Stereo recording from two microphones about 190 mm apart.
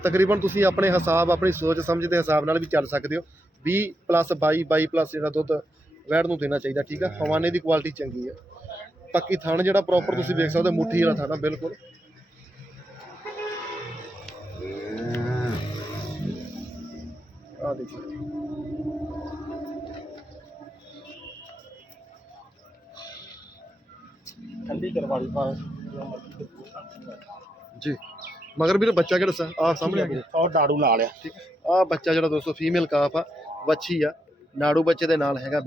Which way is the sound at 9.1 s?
10° right (ahead or behind).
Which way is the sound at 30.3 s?
45° right (ahead or behind).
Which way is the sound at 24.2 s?
10° left (ahead or behind).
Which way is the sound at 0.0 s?
10° right (ahead or behind).